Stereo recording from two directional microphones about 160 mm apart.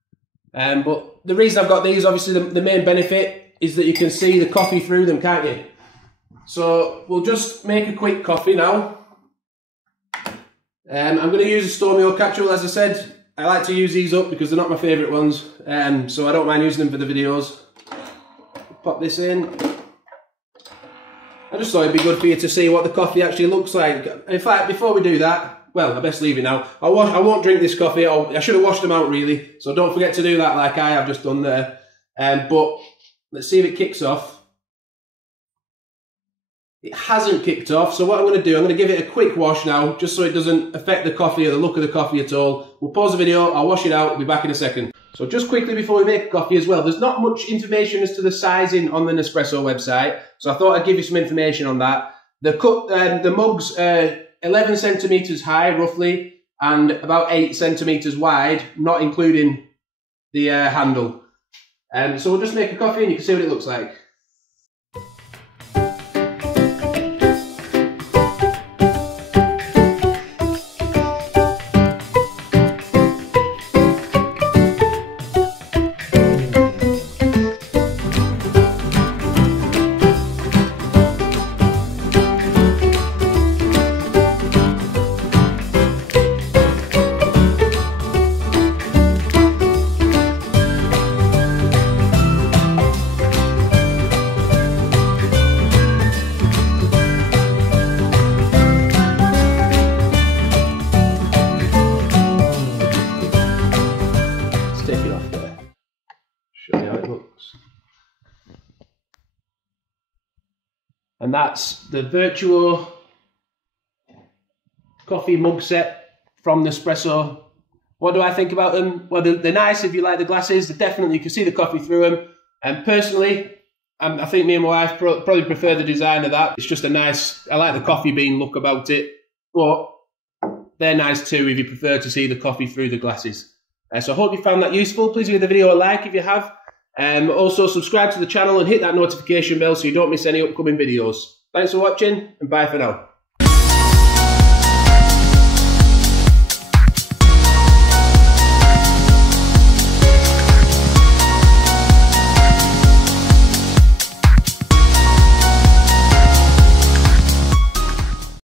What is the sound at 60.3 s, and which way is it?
Speech, 30° right (ahead or behind).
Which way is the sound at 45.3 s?
35° right (ahead or behind).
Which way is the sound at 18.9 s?
45° right (ahead or behind).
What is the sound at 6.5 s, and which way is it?
Speech, 20° right (ahead or behind).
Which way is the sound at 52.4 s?
30° right (ahead or behind).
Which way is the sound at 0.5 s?
35° left (ahead or behind).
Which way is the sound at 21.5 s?
40° right (ahead or behind).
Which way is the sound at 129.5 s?
50° left (ahead or behind).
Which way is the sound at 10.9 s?
45° right (ahead or behind).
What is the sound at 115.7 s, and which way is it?
Speech, 65° left (ahead or behind).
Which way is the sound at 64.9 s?
Centre (ahead or behind).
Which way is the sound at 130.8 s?
50° left (ahead or behind).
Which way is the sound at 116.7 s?
45° left (ahead or behind).